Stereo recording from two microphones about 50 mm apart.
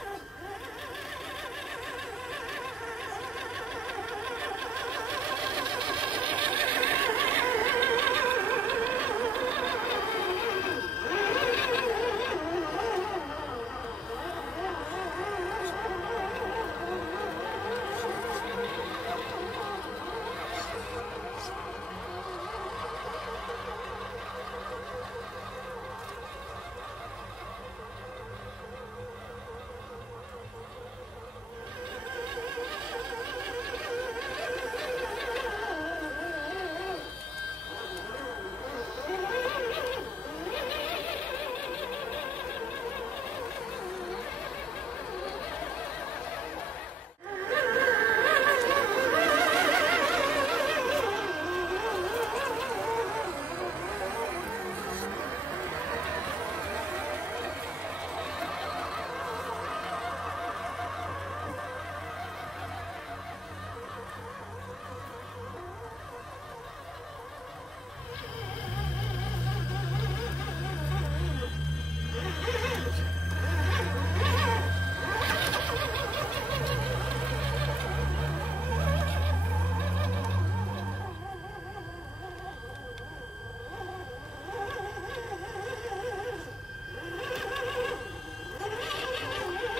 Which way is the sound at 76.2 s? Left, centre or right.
Right.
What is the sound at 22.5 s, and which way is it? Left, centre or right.
Vehicle, centre.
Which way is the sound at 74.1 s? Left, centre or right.
Centre.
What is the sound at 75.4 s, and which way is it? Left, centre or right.
Printer, right.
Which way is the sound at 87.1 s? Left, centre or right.
Centre.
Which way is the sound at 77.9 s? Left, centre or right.
Right.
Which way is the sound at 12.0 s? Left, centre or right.
Centre.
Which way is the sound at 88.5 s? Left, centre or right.
Centre.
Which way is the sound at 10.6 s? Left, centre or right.
Left.